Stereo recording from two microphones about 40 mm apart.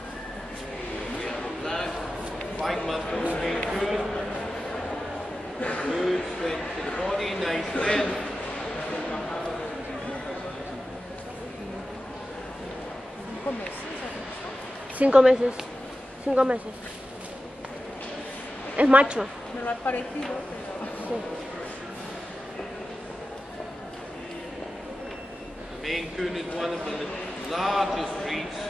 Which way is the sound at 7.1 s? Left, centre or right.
Centre.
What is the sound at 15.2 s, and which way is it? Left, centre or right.
Speech, centre.